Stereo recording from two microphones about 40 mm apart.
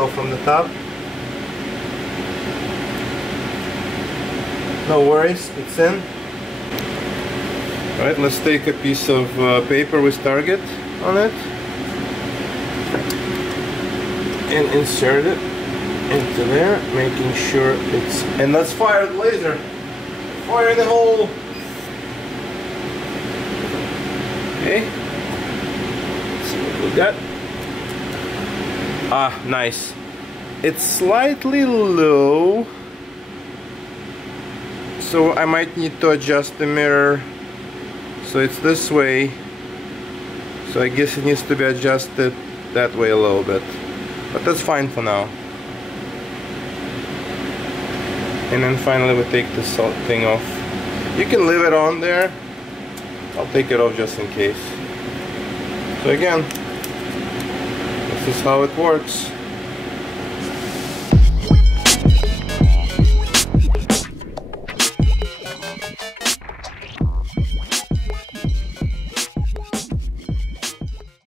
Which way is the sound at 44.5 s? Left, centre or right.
Left.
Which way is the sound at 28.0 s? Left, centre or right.
Centre.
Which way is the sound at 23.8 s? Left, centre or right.
Centre.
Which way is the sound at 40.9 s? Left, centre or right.
Left.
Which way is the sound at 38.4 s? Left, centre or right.
Left.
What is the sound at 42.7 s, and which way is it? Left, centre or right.
Speech, centre.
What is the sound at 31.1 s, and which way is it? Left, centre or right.
Speech, left.